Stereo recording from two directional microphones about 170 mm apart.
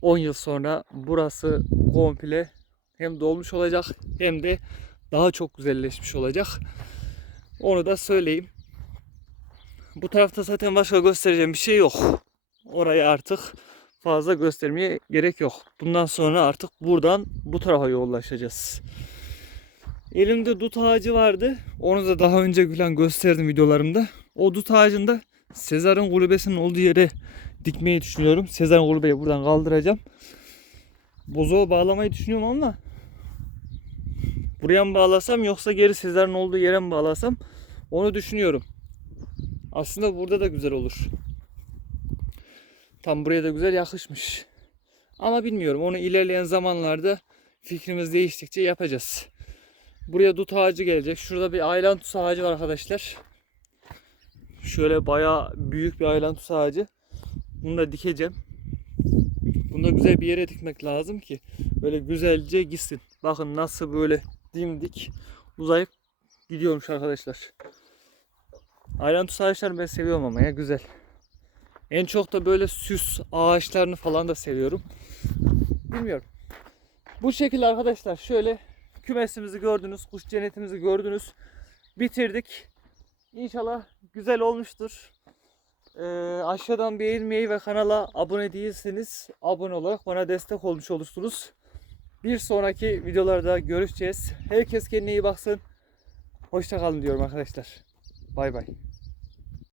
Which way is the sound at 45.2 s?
40° left (ahead or behind).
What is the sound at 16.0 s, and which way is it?
Speech, 45° left (ahead or behind).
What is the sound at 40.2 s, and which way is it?
A man's voice, 65° left (ahead or behind).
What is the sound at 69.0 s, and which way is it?
Speech, 35° left (ahead or behind).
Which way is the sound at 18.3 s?
40° left (ahead or behind).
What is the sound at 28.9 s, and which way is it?
Speech, 30° left (ahead or behind).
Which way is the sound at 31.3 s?
45° left (ahead or behind).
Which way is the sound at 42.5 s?
50° left (ahead or behind).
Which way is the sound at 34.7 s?
55° left (ahead or behind).